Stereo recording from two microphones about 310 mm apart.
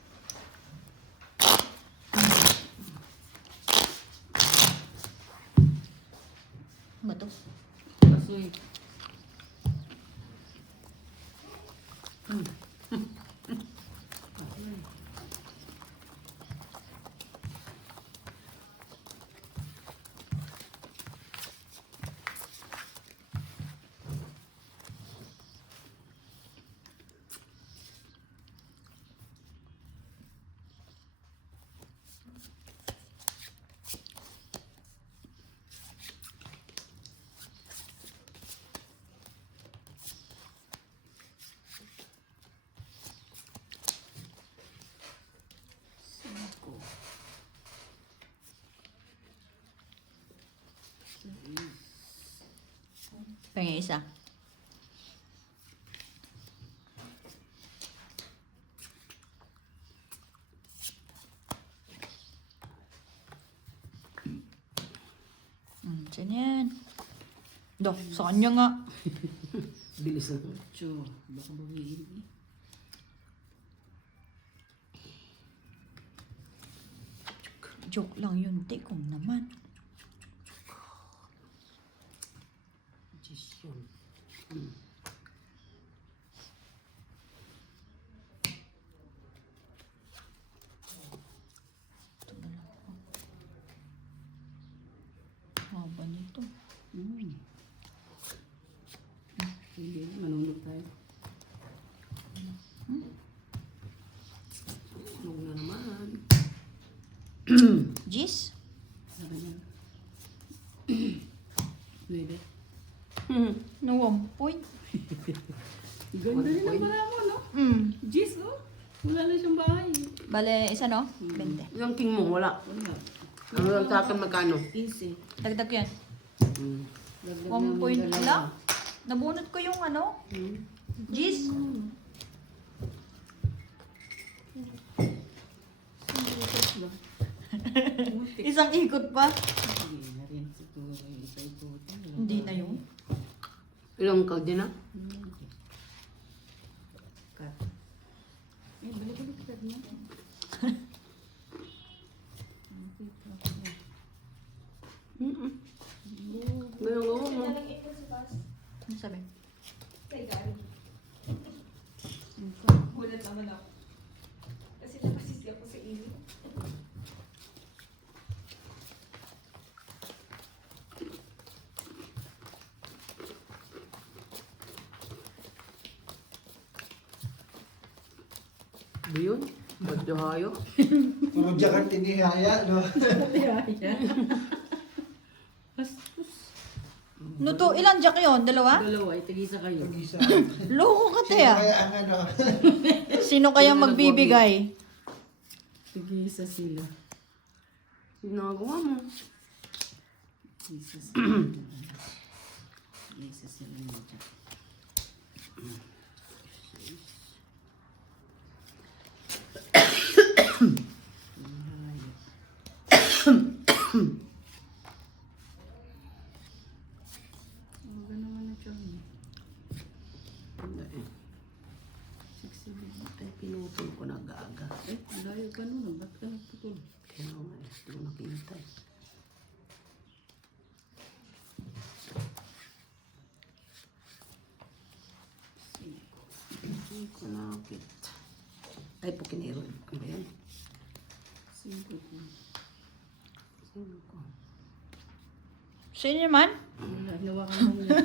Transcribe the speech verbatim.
Ano to? Kasoy. Hmm. Pengen isa. Hmm, saan yan? Dah, saan niya nga? Bilis na to. Cho, baka bawiin eh. Joke lang yun, tikong naman. Hmm. Ito na lang ako. Haba nito. Hmm. Hindi, manunod tayo. Hmm? Huwag na naman. Jis? Sabi niya. Nuebe. Hmm. No one point. Ganda rin ang para mo, no? Hmm. Jis, no? Wala na siyang bahay. Bale, isa, no? Bente. Hmm. Yung king mo, wala. Wala. Ano lang sa akin magkano? Easy. Dagdag yan. Hmm. One point lang. Nabunot ko yung ano? Hmm. Jis. Hmm. Isang ikot pa. Hindi na rin siguro yung isa ikot. Hindi na yun. Ilang ka din na? Cut. Eh, balik-balik cut na. Mm-mm. Ganun ko mo. Ano sabi? Kay Gary. Bulat naman ako. Kasi napasisi ako sa inyo. Yun, magdahayo. Magdakan tinihaya, no? Tinihaya. Bastos. No to, ilang jack yun? Dalawa? Dalawa, itagisa kayo. Itagisa. Loko ka tayo. Sino kaya ang ano? Sino kaya magbibigay? Itagisa sila. Sinagawa mo. Itagisa sila. Itagisa sila mo jack. Pinutol ko na aga-aga. Eh, dahil ka nun. Ba't ka nagputol? Kaya nga eh. Hindi ko nakita eh. Hindi ko nakita. Ay, pukinero. Ano ba yan? Singko ko. Singko ko. Sino naman? Wala, hinawakan mo niya.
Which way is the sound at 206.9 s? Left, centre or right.
Right.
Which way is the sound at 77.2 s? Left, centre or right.
Centre.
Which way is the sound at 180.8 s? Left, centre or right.
Right.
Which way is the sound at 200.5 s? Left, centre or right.
Centre.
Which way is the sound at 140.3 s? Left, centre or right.
Right.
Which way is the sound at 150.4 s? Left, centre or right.
Centre.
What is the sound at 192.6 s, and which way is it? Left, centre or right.
A woman's voice, right.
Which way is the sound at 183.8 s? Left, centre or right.
Right.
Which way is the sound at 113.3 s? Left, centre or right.
Centre.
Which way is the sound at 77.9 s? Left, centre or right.
Centre.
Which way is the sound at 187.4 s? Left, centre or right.
Centre.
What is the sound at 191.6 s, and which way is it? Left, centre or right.
A man's voice, left.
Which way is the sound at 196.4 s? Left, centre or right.
Right.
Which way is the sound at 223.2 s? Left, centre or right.
Centre.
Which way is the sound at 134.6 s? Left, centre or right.
Centre.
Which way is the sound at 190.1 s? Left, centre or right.
Centre.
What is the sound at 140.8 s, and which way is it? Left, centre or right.
Shuffling cards, right.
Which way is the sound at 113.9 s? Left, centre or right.
Right.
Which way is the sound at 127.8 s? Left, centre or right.
Centre.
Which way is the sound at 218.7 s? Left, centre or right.
Right.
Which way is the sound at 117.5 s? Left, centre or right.
Centre.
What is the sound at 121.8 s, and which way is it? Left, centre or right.
Speech, centre.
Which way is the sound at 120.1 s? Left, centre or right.
Centre.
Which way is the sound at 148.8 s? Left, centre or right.
Right.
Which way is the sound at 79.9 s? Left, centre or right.
Centre.